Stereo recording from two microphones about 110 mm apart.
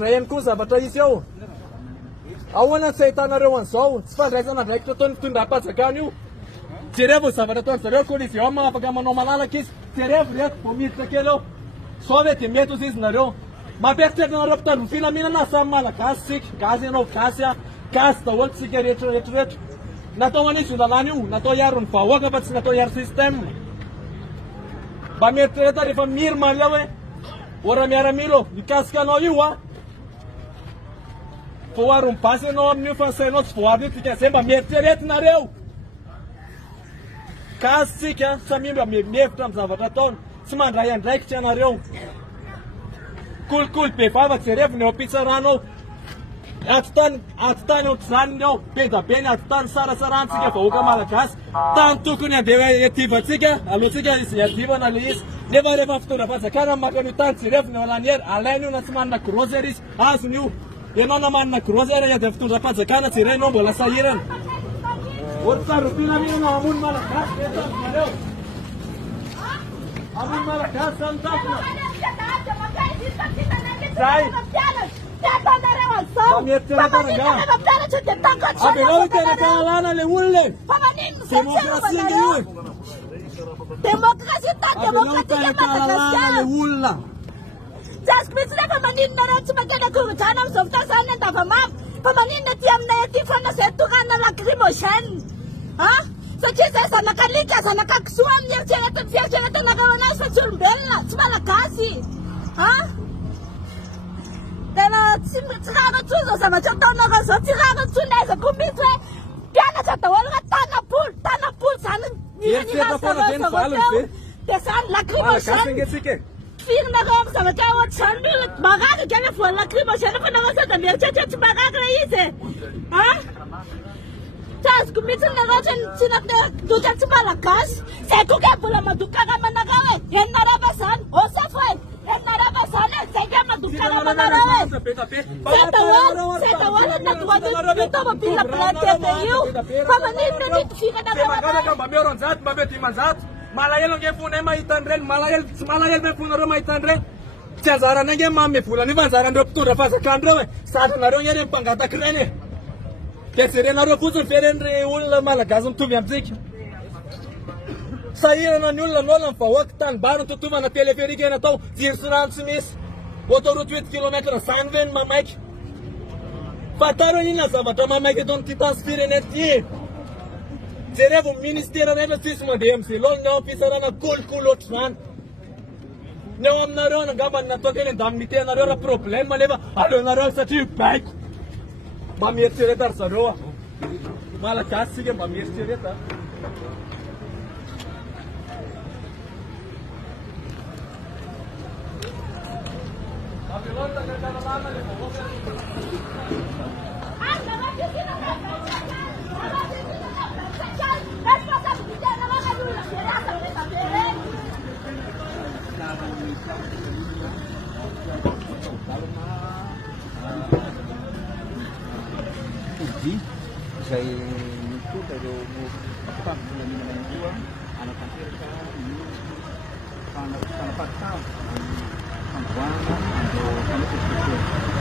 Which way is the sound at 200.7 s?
35° right (ahead or behind).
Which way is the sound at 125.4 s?
50° right (ahead or behind).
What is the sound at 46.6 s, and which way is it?
A man's voice, 65° right (ahead or behind).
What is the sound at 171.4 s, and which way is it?
A man's voice, 45° right (ahead or behind).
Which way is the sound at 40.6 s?
70° right (ahead or behind).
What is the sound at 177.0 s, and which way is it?
A man's voice, 45° right (ahead or behind).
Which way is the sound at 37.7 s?
65° right (ahead or behind).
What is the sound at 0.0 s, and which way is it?
A man's voice, 30° right (ahead or behind).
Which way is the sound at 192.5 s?
20° left (ahead or behind).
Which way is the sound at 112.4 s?
Centre (ahead or behind).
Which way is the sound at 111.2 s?
Centre (ahead or behind).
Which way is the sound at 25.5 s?
60° right (ahead or behind).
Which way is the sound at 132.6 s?
65° right (ahead or behind).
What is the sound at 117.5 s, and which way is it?
A woman's voice, 60° right (ahead or behind).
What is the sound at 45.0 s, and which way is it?
A man's voice, 55° right (ahead or behind).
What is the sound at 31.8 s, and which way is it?
A man's voice, 65° right (ahead or behind).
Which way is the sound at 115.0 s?
45° right (ahead or behind).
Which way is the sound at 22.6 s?
60° right (ahead or behind).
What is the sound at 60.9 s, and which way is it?
A man's voice, 65° right (ahead or behind).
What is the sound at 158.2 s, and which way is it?
A man's voice, 35° right (ahead or behind).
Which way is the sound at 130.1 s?
65° right (ahead or behind).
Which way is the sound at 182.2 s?
35° right (ahead or behind).